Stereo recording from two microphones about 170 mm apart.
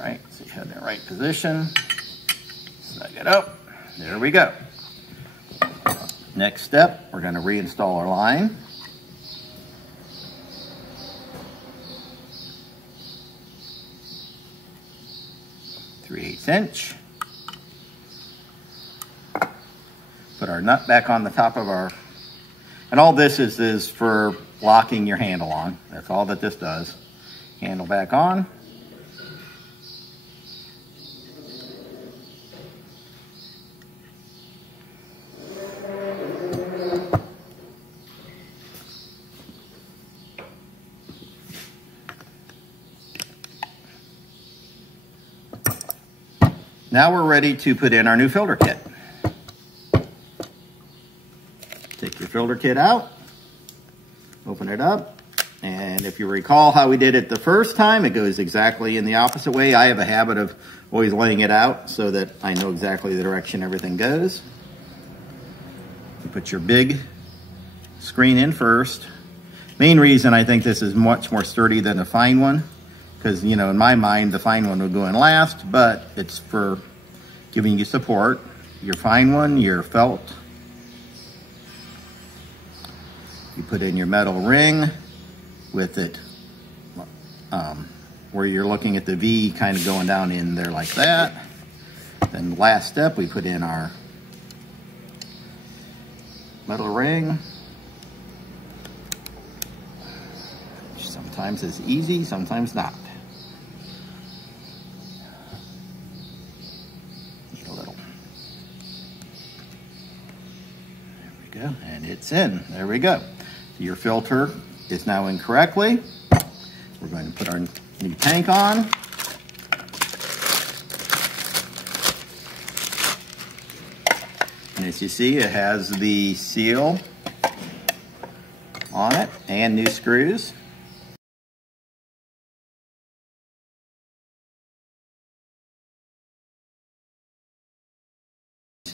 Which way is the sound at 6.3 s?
25° right (ahead or behind).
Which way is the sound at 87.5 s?
25° right (ahead or behind).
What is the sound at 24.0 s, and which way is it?
Speech, 5° right (ahead or behind).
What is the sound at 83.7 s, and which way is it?
Speech, 20° right (ahead or behind).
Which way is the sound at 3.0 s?
10° right (ahead or behind).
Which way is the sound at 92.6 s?
25° right (ahead or behind).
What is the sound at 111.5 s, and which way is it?
Speech, 15° right (ahead or behind).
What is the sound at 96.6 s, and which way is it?
Speech, 20° right (ahead or behind).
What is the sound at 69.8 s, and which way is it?
Speech, 20° right (ahead or behind).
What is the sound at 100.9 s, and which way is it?
Speech, 20° right (ahead or behind).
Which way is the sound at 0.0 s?
15° right (ahead or behind).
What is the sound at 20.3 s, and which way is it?
Speech, 15° right (ahead or behind).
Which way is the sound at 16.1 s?
10° right (ahead or behind).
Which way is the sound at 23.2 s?
15° right (ahead or behind).